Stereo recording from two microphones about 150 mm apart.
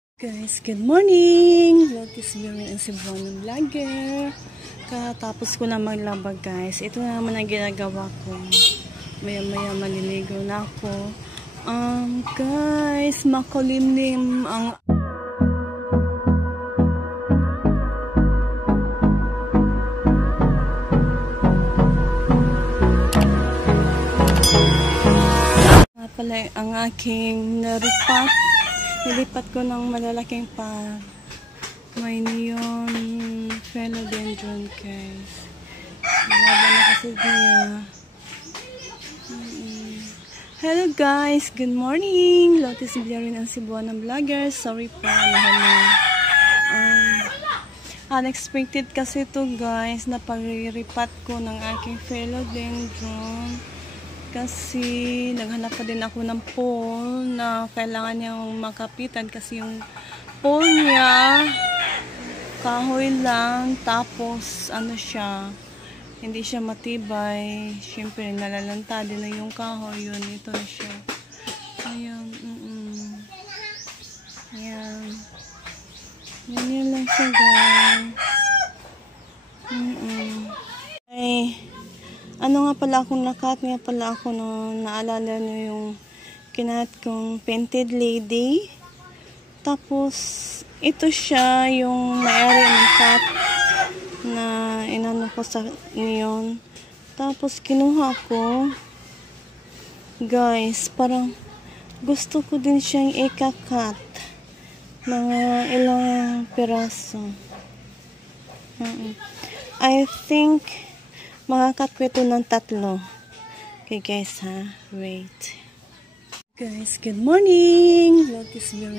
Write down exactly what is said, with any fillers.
Guys, good morning! Lotus Viewing and Cebuano Vlogger. Katapos ko na maglaba guys. Ito na naman ang ginagawa ko. Maya maya maliligo na ako. Um, guys, makulimlim ang pala ang aking naripat. Nilipat ko ng malalaking pa. May neon philodendron guys. Mahaba na kasi niya. Mm-hmm. Hello guys, good morning. Lotus Viewing and Cebuano Vlogger. Sorry po. Um, unexpected kasi to guys na pag-ripat ko ng aking philodendron. Kasi naghanap pa din ako ng pole na kailangan niyang makapitan kasi yung pole niya kahoy lang, tapos ano siya, hindi siya matibay. Syempre nalalanta din na yung kahoy, yun, ito na siya. Ayan, mm -mm. Ayan. Yan yan lang siya guys. Mm -mm. Ay, ano nga pala akong nakat nga pala ako no, naalala nyo yung kinat kong painted lady. Tapos ito siya yung may-ari ng cut na inano ko sa ngayon. Tapos kinuha ko guys, parang gusto ko din siyang ikakat mga ilang piraso. uh-uh. I think makakat ko ito ng tatlo. Okay guys ha, wait. Guys, good morning. Lotus Viewing.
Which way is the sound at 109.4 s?
10° right (ahead or behind).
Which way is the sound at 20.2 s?
5° left (ahead or behind).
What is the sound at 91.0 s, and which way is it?
Speech, centre (ahead or behind).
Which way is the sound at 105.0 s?
10° right (ahead or behind).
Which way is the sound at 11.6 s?
5° right (ahead or behind).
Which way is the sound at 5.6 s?
15° right (ahead or behind).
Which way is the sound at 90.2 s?
25° left (ahead or behind).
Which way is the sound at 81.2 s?
Centre (ahead or behind).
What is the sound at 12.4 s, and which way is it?
Speech, 10° right (ahead or behind).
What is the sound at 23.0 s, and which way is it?
Music, centre (ahead or behind).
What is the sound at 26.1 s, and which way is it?
Fowl, 20° right (ahead or behind).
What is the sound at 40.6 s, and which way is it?
Speech, 5° right (ahead or behind).